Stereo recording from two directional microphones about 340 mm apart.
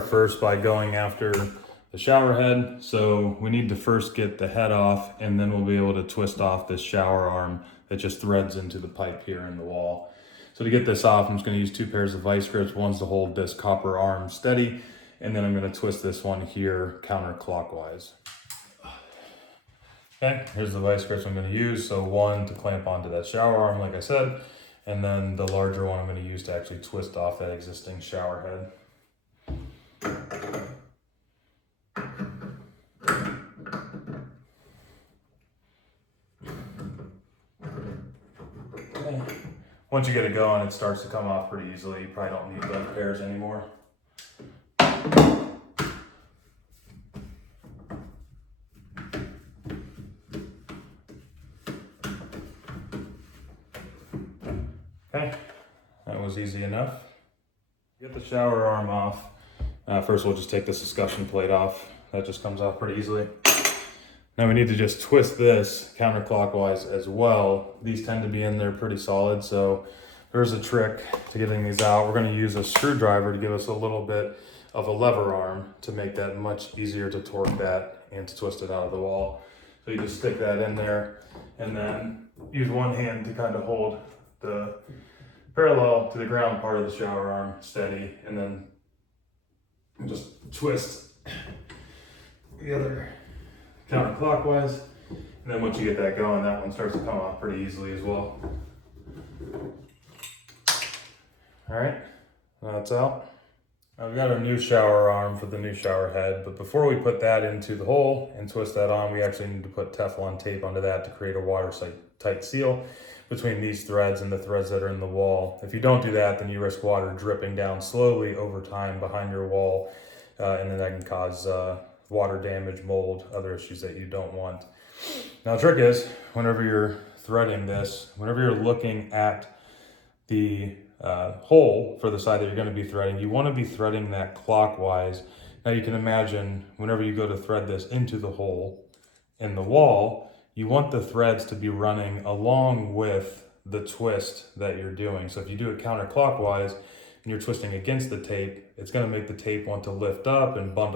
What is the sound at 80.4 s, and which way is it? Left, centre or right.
Speech, centre.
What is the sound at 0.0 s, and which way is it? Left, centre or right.
Speech, centre.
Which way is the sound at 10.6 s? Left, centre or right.
Centre.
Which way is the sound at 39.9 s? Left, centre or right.
Centre.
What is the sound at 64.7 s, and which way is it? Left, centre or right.
Speech, left.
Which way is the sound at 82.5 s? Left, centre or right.
Centre.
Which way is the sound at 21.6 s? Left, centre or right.
Centre.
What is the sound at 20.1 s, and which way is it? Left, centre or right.
Speech, centre.